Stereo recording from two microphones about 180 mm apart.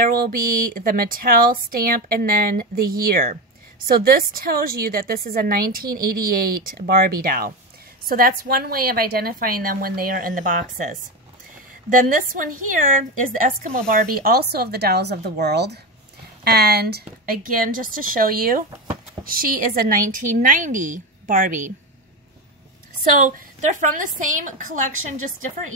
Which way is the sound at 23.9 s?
45° right (ahead or behind).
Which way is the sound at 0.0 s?
55° right (ahead or behind).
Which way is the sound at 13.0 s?
50° right (ahead or behind).